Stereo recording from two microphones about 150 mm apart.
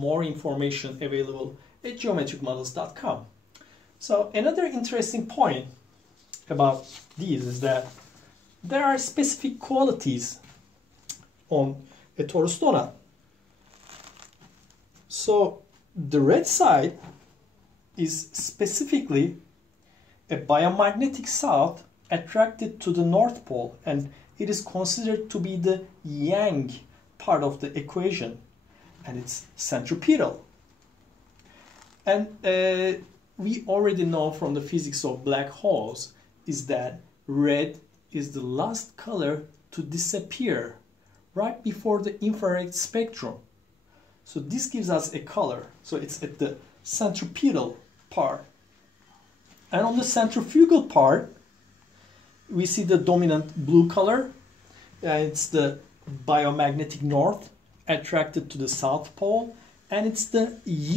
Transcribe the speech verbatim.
more information available at geometric models dot com. So another interesting point about these is that there are specific qualities on a torus donut. So the red side is specifically a biomagnetic south attracted to the North Pole, and it is considered to be the yang part of the equation, and it's centripetal. And uh, we already know from the physics of black holes is that red is the last color to disappear right before the infrared spectrum. So this gives us a color. So it's at the centripetal part. And on the centrifugal part, we see the dominant blue color. And it's the biomagnetic north attracted to the South Pole. And it's the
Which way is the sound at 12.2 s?
55° right (ahead or behind).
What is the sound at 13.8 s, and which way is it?
Crumpling, 40° right (ahead or behind).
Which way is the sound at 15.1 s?
45° right (ahead or behind).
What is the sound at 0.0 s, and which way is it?
Speech, 40° right (ahead or behind).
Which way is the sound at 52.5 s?
35° right (ahead or behind).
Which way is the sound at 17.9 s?
25° right (ahead or behind).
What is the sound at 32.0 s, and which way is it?
Speech, 25° right (ahead or behind).